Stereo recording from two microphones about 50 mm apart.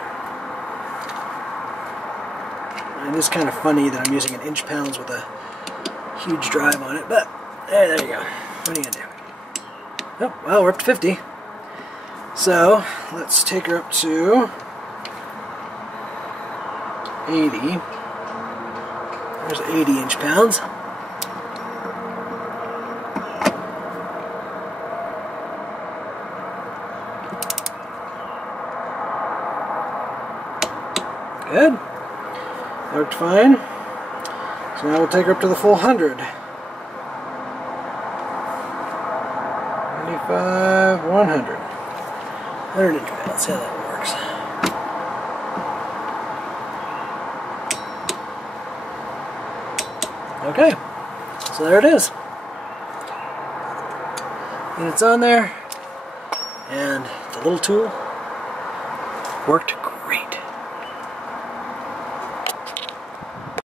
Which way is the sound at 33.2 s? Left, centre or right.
Centre.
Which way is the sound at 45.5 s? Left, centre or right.
Centre.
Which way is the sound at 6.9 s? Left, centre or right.
Centre.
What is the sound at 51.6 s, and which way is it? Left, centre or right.
Speech, centre.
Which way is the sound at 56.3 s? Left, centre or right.
Centre.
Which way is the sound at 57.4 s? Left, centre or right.
Right.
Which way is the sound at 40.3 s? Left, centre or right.
Right.